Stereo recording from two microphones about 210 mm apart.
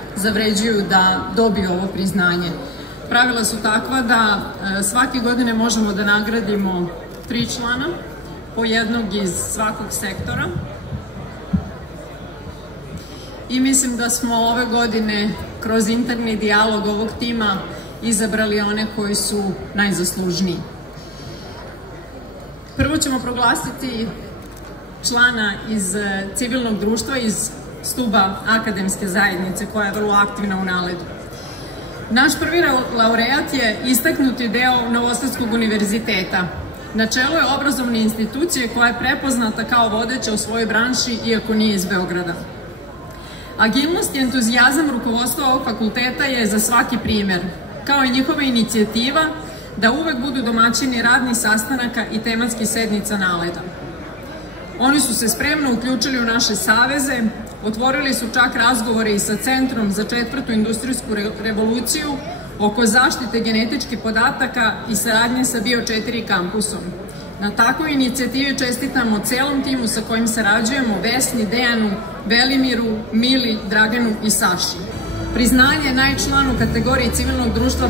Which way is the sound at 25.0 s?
55° left (ahead or behind).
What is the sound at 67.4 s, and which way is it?
A woman's voice, 55° left (ahead or behind).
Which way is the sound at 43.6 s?
55° left (ahead or behind).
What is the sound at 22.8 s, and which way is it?
A woman's voice, 40° left (ahead or behind).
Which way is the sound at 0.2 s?
45° left (ahead or behind).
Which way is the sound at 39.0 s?
55° left (ahead or behind).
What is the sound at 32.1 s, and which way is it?
A woman's voice, 60° left (ahead or behind).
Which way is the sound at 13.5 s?
60° left (ahead or behind).